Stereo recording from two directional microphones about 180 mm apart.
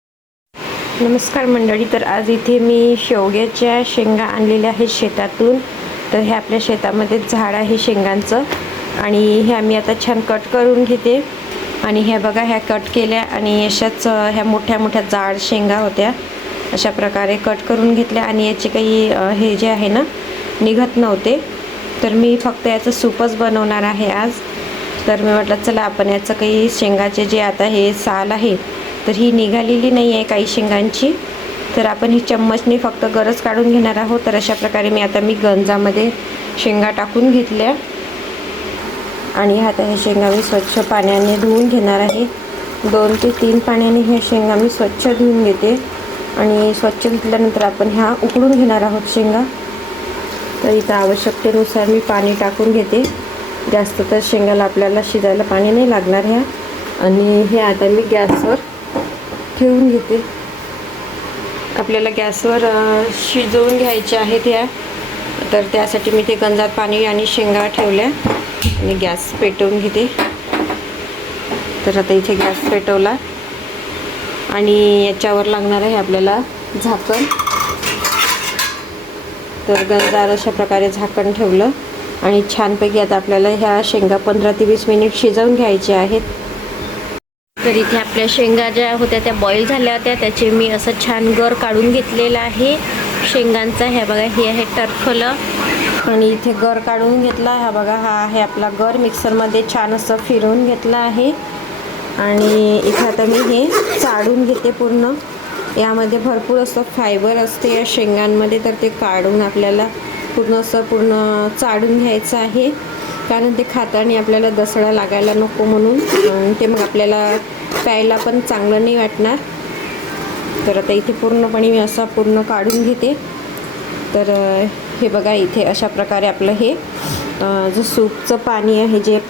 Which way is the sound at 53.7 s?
15° left (ahead or behind).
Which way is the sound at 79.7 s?
5° left (ahead or behind).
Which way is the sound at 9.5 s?
5° left (ahead or behind).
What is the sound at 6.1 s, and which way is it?
Speech, 5° left (ahead or behind).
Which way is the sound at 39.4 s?
10° left (ahead or behind).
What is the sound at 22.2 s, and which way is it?
Speech, centre (ahead or behind).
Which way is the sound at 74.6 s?
5° right (ahead or behind).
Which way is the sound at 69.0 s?
Centre (ahead or behind).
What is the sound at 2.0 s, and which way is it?
Speech, 10° left (ahead or behind).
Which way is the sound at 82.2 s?
5° left (ahead or behind).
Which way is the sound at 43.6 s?
15° left (ahead or behind).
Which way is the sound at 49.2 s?
10° left (ahead or behind).